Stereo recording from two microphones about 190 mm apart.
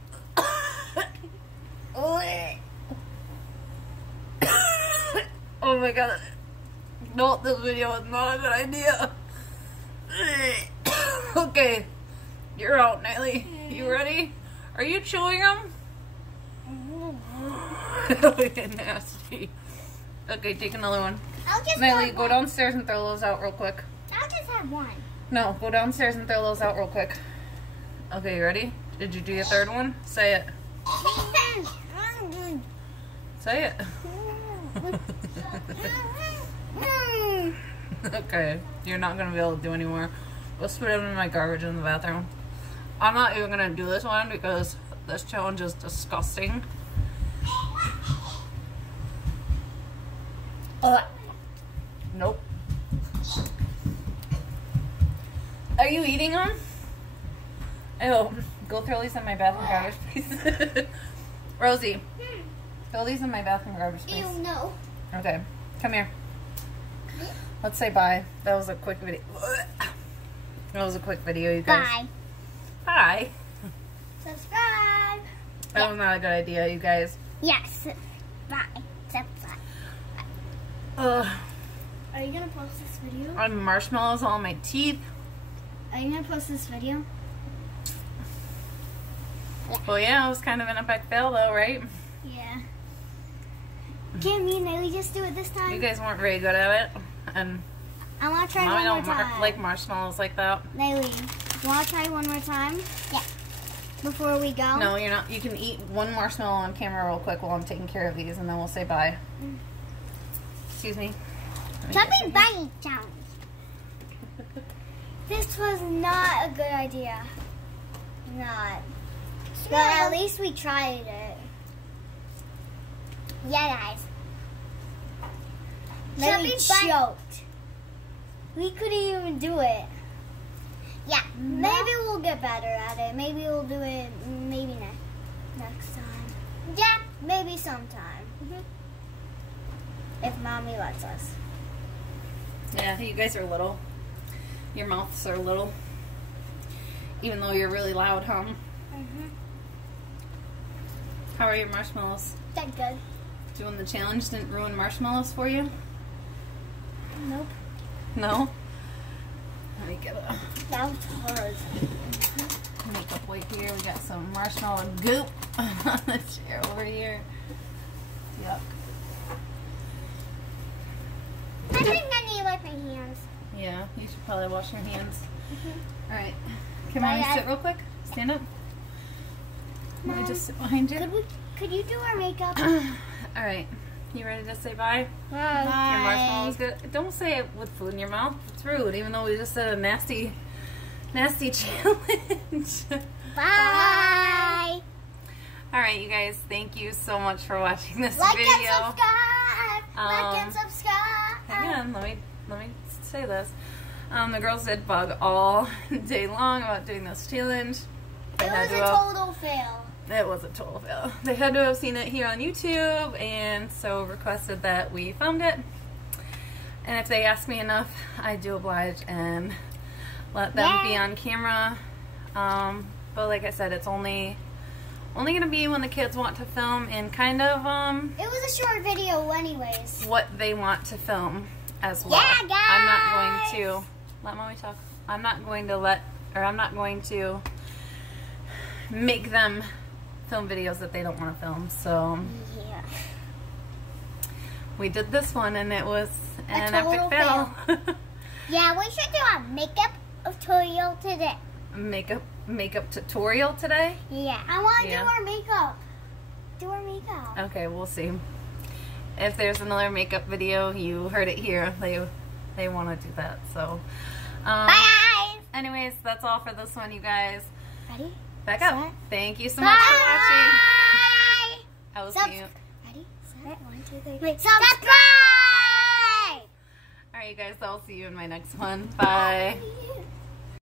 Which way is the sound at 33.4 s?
Centre (ahead or behind).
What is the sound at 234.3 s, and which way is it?
Speech, 10° left (ahead or behind).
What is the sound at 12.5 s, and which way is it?
A man's voice, 5° right (ahead or behind).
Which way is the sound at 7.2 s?
Centre (ahead or behind).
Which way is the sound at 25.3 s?
5° left (ahead or behind).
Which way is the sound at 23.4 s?
Centre (ahead or behind).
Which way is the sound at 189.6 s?
Centre (ahead or behind).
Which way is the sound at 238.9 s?
5° left (ahead or behind).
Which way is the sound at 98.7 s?
Centre (ahead or behind).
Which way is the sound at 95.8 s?
Centre (ahead or behind).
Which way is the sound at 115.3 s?
5° right (ahead or behind).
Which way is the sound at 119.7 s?
10° right (ahead or behind).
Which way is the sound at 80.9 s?
5° right (ahead or behind).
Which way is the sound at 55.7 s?
Centre (ahead or behind).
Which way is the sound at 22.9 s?
5° left (ahead or behind).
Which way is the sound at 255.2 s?
20° right (ahead or behind).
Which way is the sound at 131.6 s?
10° right (ahead or behind).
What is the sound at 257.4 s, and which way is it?
A woman's voice, 5° left (ahead or behind).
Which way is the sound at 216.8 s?
10° left (ahead or behind).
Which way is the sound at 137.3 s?
15° right (ahead or behind).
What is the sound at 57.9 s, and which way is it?
A woman's voice, centre (ahead or behind).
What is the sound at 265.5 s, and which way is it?
A woman's voice, 5° left (ahead or behind).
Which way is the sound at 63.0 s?
10° left (ahead or behind).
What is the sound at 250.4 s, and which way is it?
Child singing, 5° right (ahead or behind).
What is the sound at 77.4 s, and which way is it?
A woman's voice, 10° left (ahead or behind).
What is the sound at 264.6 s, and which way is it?
Music, 5° right (ahead or behind).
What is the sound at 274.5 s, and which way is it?
Speech, 5° right (ahead or behind).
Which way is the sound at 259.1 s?
5° left (ahead or behind).